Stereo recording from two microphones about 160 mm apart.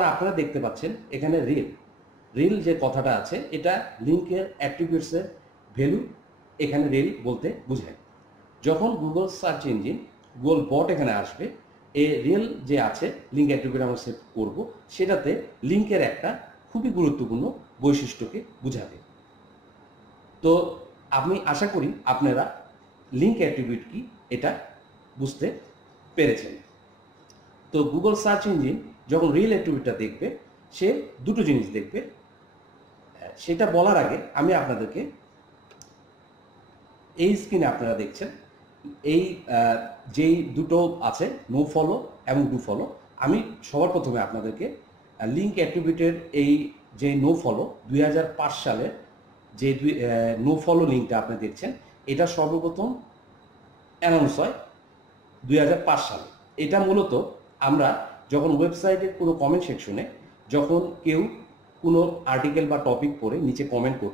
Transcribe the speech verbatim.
আপনারা দেখতে পাচ্ছেন এখানে রিল রিল যে কথাটা আছে এটা লিঙ্কের অ্যাট্রিবিউটসের ভ্যালু এখানে রিল বলতে বোঝায়। যখন গুগল সার্চ ইঞ্জিন গুগল বট এখানে আসবে, এই রিল যে আছে লিঙ্ক অ্যাট্রিবিউট আমরা সেভ করব, সেটাতে লিঙ্কের একটা খুবই গুরুত্বপূর্ণ বৈশিষ্ট্যকে বোঝাবে। তো আমি আশা করি আপনারা লিঙ্ক অ্যাট্রিবিউট কি এটা বুঝতে পেরেছেন। তো গুগল সার্চ ইঞ্জিন যখন রিল অ্যাট্রিবিউটটা দেখবে সে দুটো জিনিস দেখবে। সেটা বলার আগে আমি আপনাদেরকে এই স্ক্রিনে আপনারা দেখছেন এই যেই দুটো আছে নো ফলো এবং ডু ফলো, আমি সবার প্রথমে আপনাদেরকে লিঙ্ক অ্যাট্রিবিউটের এই যে নো ফলো দুই হাজার পাঁচ সালের যে নো ফলো লিঙ্কটা আপনি দেখছেন এটা সর্বপ্রথম অ্যানাউন্স হয় দুই হাজার পাঁচ সালে। এটা মূলত আমরা যখন ওয়েবসাইটের কোনো কমেন্ট সেকশনে যখন কেউ কোনো আর্টিকেল বা টপিক পড়ে নিচে কমেন্ট করত,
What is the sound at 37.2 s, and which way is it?
Speech, 45° right (ahead or behind).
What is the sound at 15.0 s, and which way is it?
Speech, 45° right (ahead or behind).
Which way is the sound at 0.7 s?
40° right (ahead or behind).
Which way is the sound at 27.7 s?
40° right (ahead or behind).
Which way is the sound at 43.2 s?
45° right (ahead or behind).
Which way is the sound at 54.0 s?
45° right (ahead or behind).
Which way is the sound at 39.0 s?
40° right (ahead or behind).